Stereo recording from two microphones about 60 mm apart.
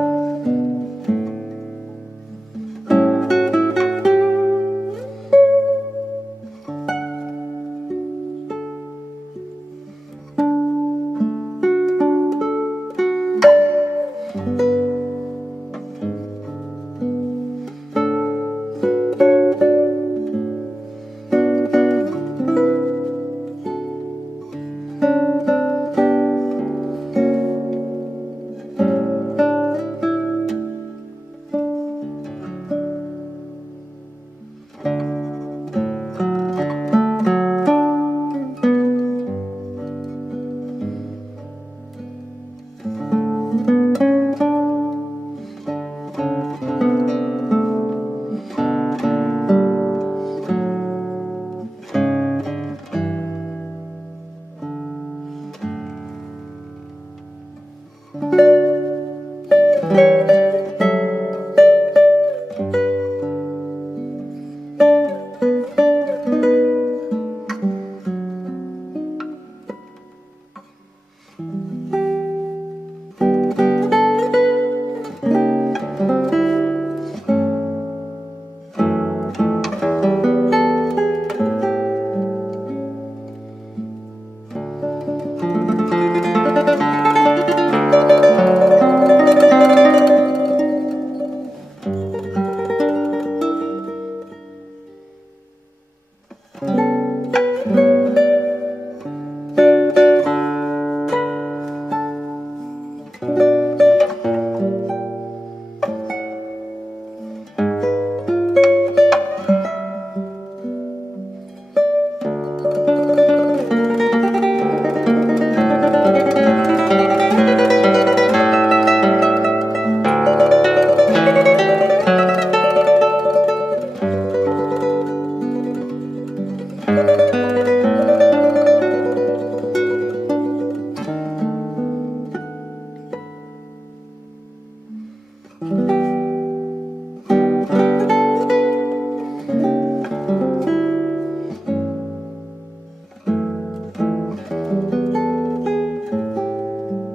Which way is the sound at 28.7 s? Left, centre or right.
Centre.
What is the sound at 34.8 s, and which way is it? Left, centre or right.
Music, centre.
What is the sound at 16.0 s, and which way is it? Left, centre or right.
Music, centre.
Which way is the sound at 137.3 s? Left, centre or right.
Centre.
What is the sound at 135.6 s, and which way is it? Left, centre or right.
Music, centre.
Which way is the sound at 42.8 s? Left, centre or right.
Centre.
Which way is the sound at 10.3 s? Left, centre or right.
Centre.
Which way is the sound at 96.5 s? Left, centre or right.
Centre.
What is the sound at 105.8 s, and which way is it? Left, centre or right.
Music, centre.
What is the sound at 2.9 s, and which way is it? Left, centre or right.
Music, centre.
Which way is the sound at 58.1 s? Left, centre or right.
Centre.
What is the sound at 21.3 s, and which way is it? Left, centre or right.
Music, centre.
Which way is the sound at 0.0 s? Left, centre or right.
Centre.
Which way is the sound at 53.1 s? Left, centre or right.
Centre.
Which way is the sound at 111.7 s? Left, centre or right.
Centre.